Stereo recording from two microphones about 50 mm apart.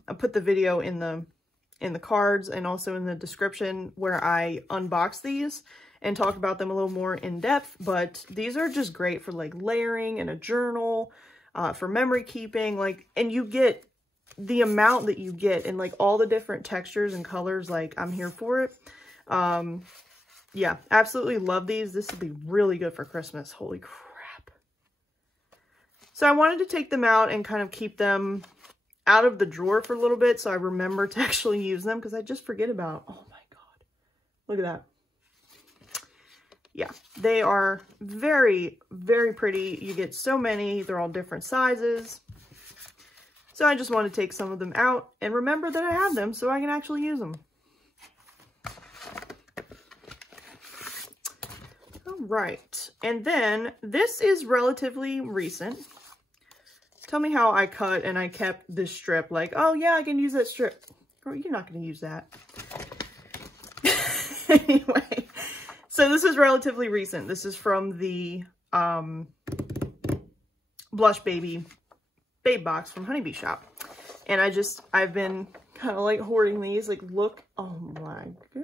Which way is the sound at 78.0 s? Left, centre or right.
Right.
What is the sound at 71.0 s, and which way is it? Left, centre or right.
A woman's voice, centre.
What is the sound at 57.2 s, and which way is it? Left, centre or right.
Speech, centre.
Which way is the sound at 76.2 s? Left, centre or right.
Right.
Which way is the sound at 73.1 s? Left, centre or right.
Centre.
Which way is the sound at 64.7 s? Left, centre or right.
Right.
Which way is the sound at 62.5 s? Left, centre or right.
Left.